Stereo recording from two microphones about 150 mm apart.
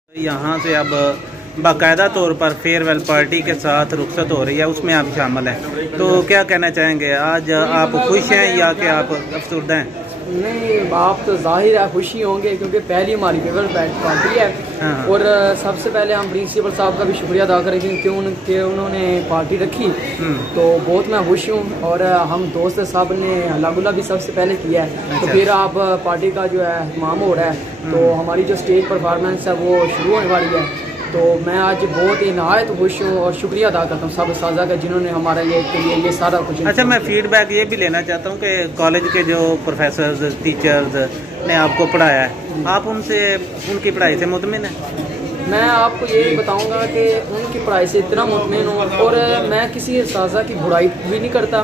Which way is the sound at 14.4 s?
15° right (ahead or behind).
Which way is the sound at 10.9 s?
15° right (ahead or behind).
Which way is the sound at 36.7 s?
15° right (ahead or behind).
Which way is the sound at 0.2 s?
15° right (ahead or behind).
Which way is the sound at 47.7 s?
10° right (ahead or behind).